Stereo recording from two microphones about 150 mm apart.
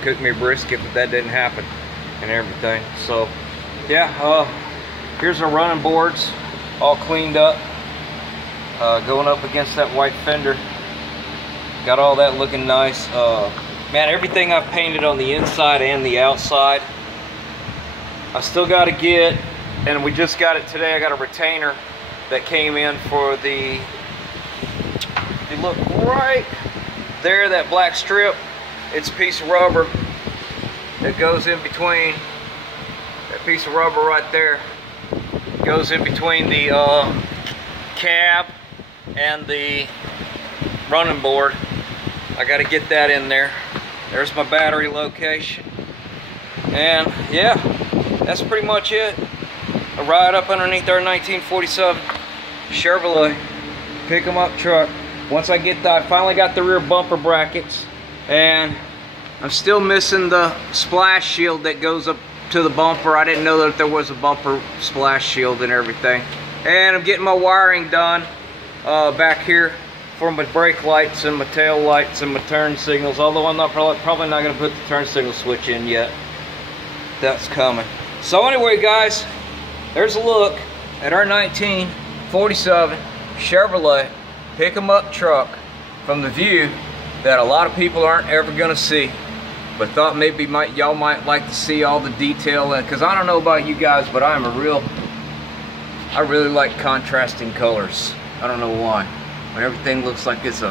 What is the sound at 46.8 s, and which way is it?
Speech, 5° right (ahead or behind).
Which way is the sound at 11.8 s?
5° right (ahead or behind).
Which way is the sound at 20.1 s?
10° right (ahead or behind).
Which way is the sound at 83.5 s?
20° right (ahead or behind).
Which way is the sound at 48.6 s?
5° right (ahead or behind).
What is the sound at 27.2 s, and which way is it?
Speech, 5° right (ahead or behind).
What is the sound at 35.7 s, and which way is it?
Speech, 5° right (ahead or behind).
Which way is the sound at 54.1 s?
15° right (ahead or behind).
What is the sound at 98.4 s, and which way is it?
Speech, 10° right (ahead or behind).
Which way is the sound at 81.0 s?
5° left (ahead or behind).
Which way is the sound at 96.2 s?
Centre (ahead or behind).